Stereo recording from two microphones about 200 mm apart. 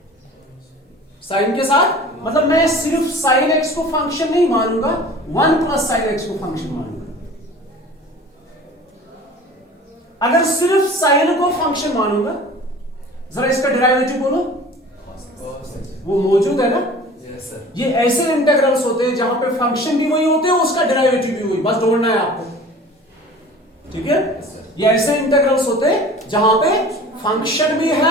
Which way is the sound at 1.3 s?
25° left (ahead or behind).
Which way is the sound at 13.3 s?
15° left (ahead or behind).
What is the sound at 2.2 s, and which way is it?
A woman's voice, 15° left (ahead or behind).